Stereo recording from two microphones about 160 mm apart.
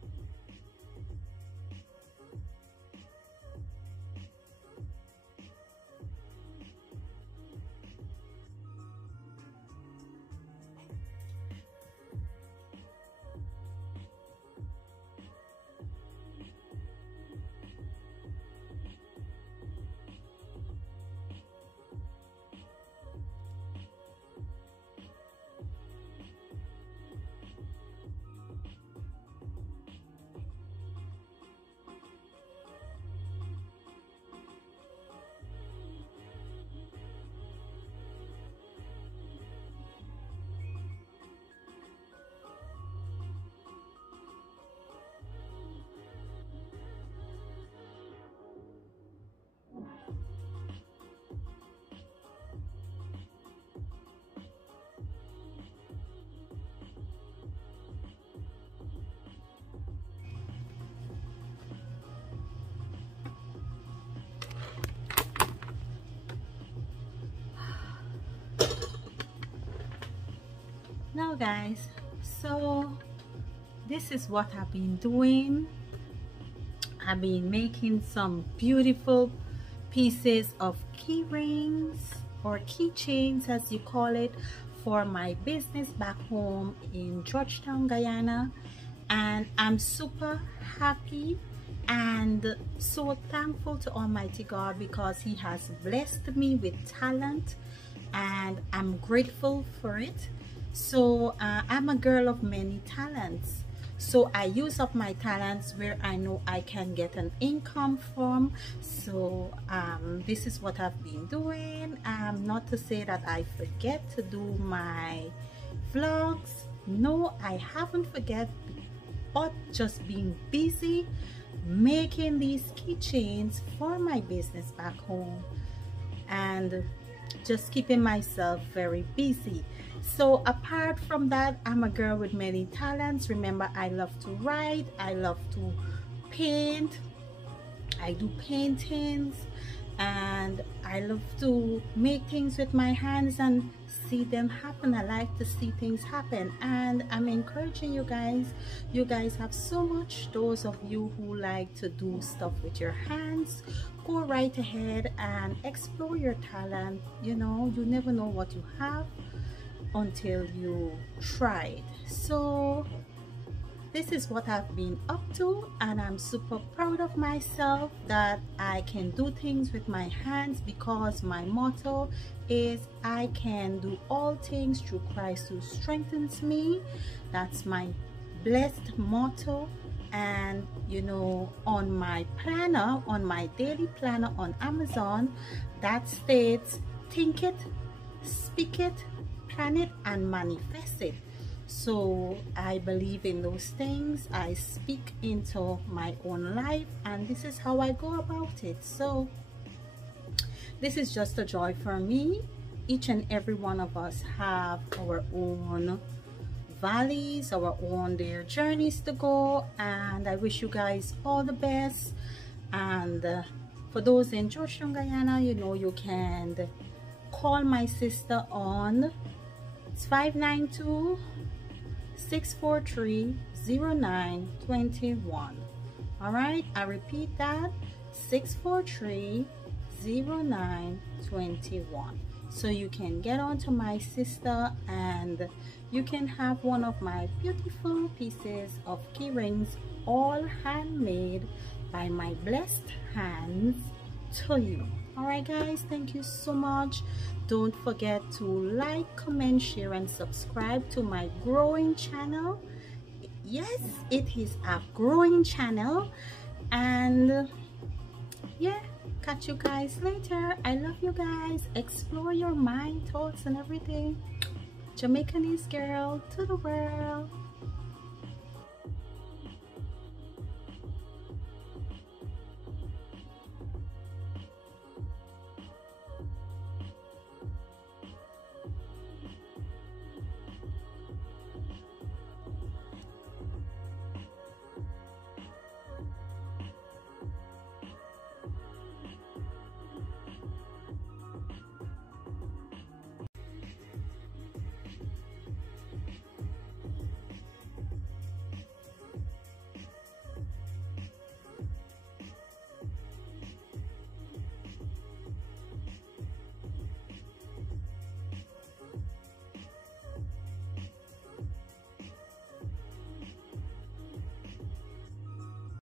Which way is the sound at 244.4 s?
10° left (ahead or behind).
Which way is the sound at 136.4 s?
5° left (ahead or behind).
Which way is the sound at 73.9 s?
Centre (ahead or behind).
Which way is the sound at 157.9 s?
5° left (ahead or behind).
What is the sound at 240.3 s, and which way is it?
A woman's voice, 10° left (ahead or behind).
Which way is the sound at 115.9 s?
5° left (ahead or behind).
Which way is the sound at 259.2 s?
5° left (ahead or behind).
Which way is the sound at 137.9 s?
5° left (ahead or behind).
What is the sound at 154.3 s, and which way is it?
Speech, 5° left (ahead or behind).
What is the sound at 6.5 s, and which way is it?
Music, 20° right (ahead or behind).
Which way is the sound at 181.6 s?
5° left (ahead or behind).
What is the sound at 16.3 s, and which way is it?
Music, 15° right (ahead or behind).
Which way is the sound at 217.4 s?
5° left (ahead or behind).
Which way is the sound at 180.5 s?
5° left (ahead or behind).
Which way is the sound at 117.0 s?
5° left (ahead or behind).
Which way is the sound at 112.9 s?
Centre (ahead or behind).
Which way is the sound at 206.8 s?
5° left (ahead or behind).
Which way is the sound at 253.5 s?
5° left (ahead or behind).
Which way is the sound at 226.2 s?
5° left (ahead or behind).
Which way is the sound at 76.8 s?
5° left (ahead or behind).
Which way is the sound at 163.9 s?
5° left (ahead or behind).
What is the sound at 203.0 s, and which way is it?
Speech, 5° left (ahead or behind).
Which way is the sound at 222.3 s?
5° left (ahead or behind).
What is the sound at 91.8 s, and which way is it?
A woman's voice, 5° left (ahead or behind).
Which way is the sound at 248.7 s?
5° left (ahead or behind).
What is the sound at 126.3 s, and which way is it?
A woman's voice, centre (ahead or behind).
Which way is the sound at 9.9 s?
20° right (ahead or behind).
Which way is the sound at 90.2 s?
5° left (ahead or behind).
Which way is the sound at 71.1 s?
Centre (ahead or behind).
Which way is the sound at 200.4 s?
5° left (ahead or behind).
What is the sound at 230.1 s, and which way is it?
A woman's voice, 5° left (ahead or behind).